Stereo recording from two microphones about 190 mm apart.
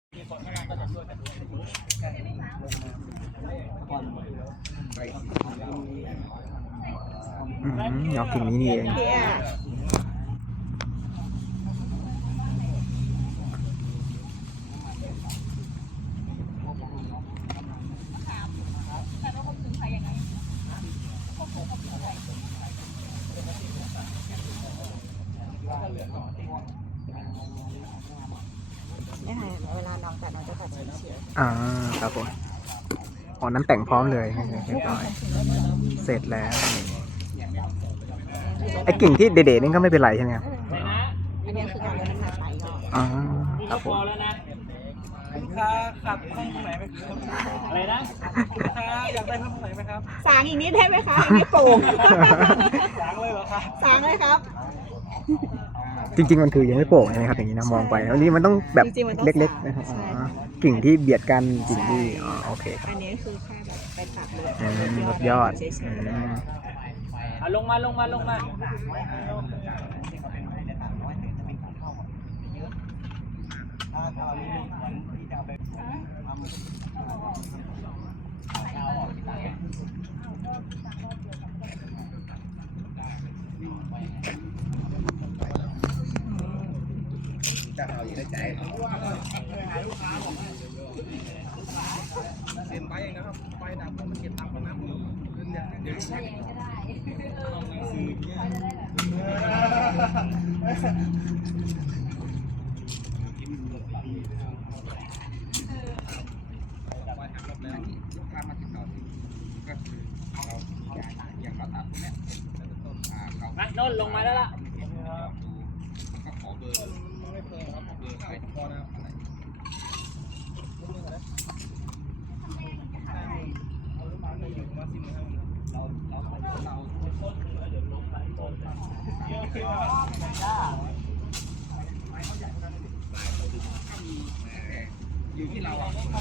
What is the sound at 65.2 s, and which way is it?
Speech, 5° right (ahead or behind).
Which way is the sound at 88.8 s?
60° left (ahead or behind).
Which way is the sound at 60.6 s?
10° right (ahead or behind).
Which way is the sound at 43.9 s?
40° left (ahead or behind).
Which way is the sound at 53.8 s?
30° right (ahead or behind).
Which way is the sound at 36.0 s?
5° left (ahead or behind).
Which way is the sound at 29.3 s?
30° right (ahead or behind).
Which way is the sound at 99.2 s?
65° left (ahead or behind).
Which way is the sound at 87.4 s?
40° left (ahead or behind).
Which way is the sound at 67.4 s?
65° left (ahead or behind).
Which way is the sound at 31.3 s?
5° left (ahead or behind).